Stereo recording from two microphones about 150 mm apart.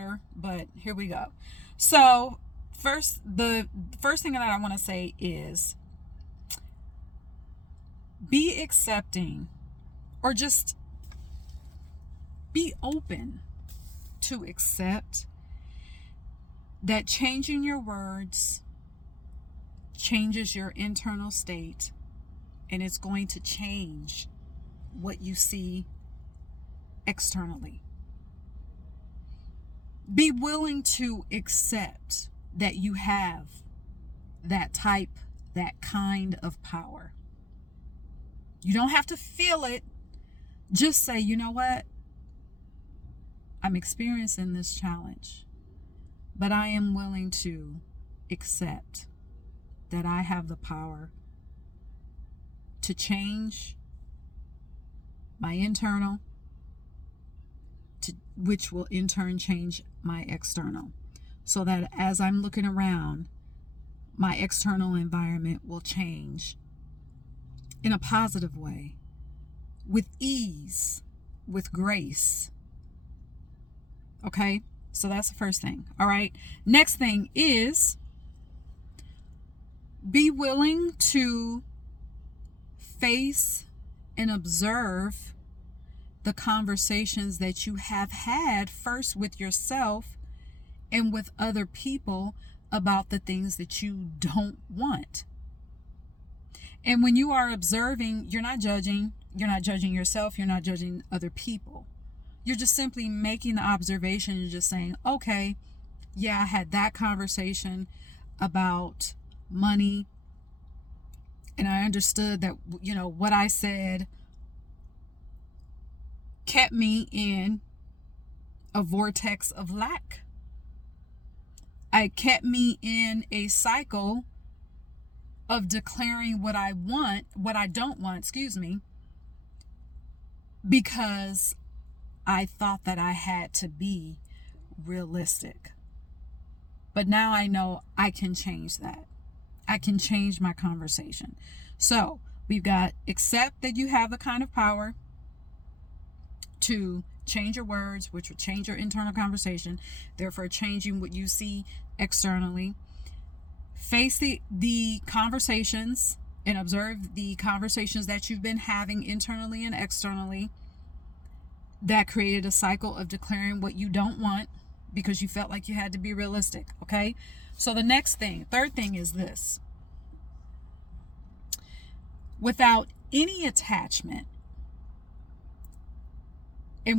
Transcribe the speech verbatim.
but here we go. So first, the first thing that I want to say is be accepting, or just be open to accept that changing your words changes your internal state, and it's going to change what you see externally. Be willing to accept that you have that type, that kind of power. You don't have to feel it. Just say, you know what? I'm experiencing this challenge, but I am willing to accept that I have the power to change my internal, to, which will in turn change my external, so that as I'm looking around, my external environment will change in a positive way, with ease, with grace. Okay, so that's the first thing. All right, next thing is be willing to face and observe the conversations that you have had, first with yourself and with other people, about the things that you don't want. And when you are observing, you're not judging. You're not judging yourself. You're not judging other people. You're just simply making the observation and just saying, okay, yeah, I had that conversation about money, and I understood that, you know, what I said kept me in a vortex of lack. It kept me in a cycle of declaring what I want, what I don't want, excuse me, because I thought that I had to be realistic. But now I know I can change that. I can change my conversation. So we've got accept that you have the kind of power to change your words, which will change your internal conversation, therefore changing what you see externally. Face the, the conversations and observe the conversations that you've been having internally and externally that created a cycle of declaring what you don't want because you felt like you had to be realistic. Okay, so the next thing, third thing is this: without any attachment, and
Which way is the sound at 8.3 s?
15° left (ahead or behind).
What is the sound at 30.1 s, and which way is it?
Speech, 20° left (ahead or behind).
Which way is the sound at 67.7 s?
15° left (ahead or behind).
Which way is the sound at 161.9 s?
15° left (ahead or behind).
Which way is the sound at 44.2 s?
15° left (ahead or behind).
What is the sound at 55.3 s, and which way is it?
A woman's voice, 15° left (ahead or behind).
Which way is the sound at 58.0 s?
15° left (ahead or behind).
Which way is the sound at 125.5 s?
15° left (ahead or behind).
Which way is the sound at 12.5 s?
10° left (ahead or behind).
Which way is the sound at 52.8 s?
15° left (ahead or behind).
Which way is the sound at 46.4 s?
15° left (ahead or behind).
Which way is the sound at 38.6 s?
15° left (ahead or behind).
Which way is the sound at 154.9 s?
15° left (ahead or behind).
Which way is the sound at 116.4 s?
15° left (ahead or behind).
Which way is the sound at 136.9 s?
15° left (ahead or behind).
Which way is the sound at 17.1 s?
10° left (ahead or behind).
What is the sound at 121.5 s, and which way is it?
Speech, 15° left (ahead or behind).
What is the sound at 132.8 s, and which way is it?
Speech, 15° left (ahead or behind).